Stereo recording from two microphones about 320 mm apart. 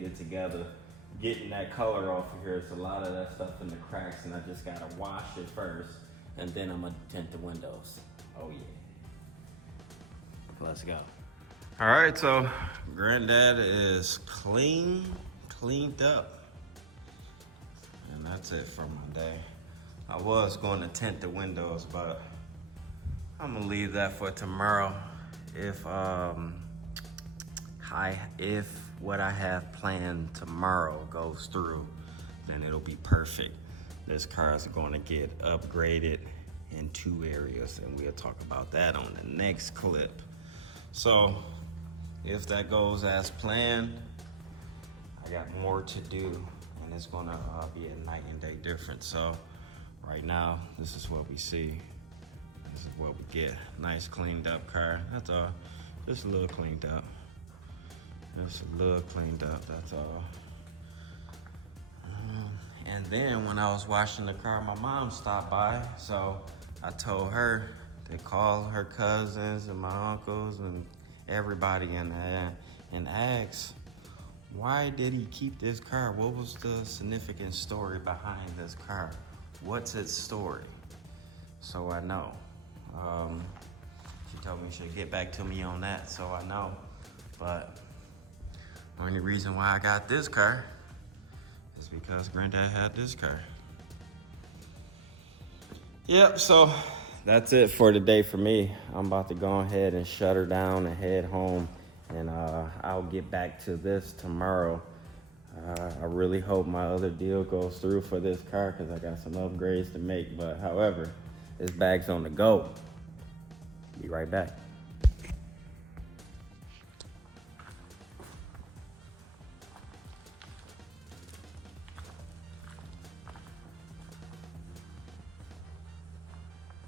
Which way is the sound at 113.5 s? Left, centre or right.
Centre.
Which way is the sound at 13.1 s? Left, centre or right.
Centre.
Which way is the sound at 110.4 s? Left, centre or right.
Centre.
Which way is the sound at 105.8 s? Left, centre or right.
Centre.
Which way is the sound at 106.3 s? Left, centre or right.
Centre.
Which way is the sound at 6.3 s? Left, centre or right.
Centre.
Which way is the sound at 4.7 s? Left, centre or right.
Centre.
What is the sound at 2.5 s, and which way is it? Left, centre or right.
Speech, centre.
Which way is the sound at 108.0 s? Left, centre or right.
Centre.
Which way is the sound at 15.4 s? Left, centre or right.
Centre.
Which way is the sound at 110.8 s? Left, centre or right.
Centre.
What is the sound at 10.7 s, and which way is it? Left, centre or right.
Speech, left.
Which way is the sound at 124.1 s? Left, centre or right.
Centre.